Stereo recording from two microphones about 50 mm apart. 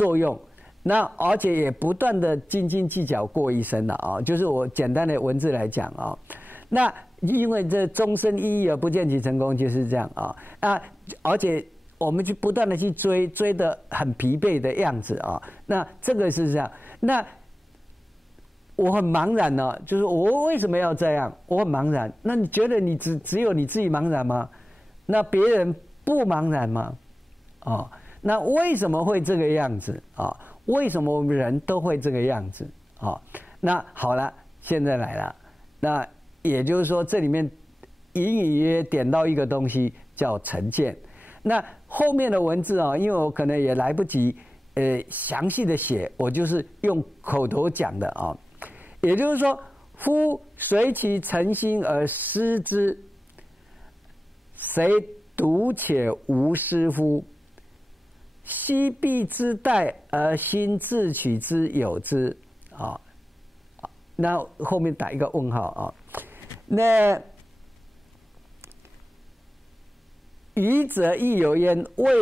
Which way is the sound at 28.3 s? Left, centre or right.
Right.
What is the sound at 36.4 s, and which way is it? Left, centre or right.
Speech, right.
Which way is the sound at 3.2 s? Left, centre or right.
Right.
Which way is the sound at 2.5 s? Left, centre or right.
Left.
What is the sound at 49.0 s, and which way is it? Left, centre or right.
Speech, right.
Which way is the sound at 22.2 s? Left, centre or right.
Left.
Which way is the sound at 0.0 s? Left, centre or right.
Right.